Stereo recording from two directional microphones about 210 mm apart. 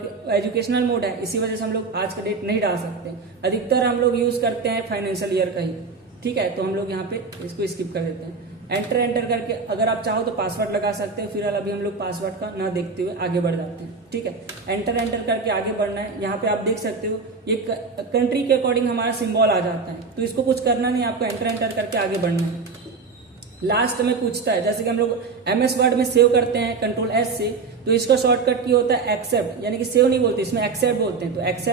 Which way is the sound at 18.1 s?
50° right (ahead or behind).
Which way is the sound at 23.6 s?
50° right (ahead or behind).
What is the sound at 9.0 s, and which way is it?
A woman's voice, 50° right (ahead or behind).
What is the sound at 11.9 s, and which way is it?
A woman's voice, 50° right (ahead or behind).